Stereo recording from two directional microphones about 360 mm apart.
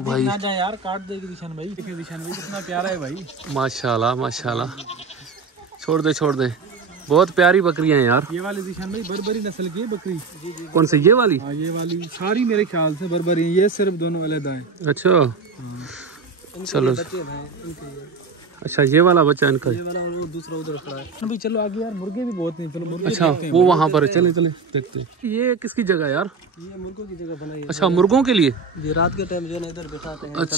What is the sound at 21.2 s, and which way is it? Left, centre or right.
Speech, left.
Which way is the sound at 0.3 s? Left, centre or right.
Centre.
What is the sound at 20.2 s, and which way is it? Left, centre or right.
Speech, left.